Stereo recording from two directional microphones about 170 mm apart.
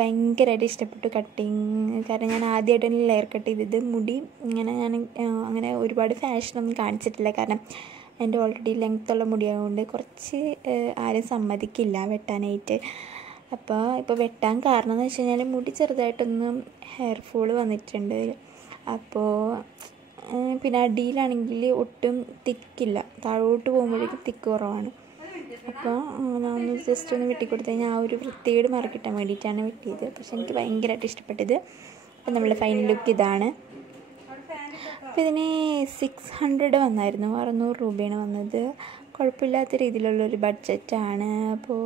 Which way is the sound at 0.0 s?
35° right (ahead or behind).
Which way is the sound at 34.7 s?
30° right (ahead or behind).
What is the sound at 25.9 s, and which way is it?
Speech, 20° right (ahead or behind).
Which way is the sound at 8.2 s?
25° right (ahead or behind).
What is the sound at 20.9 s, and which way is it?
Speech, 25° right (ahead or behind).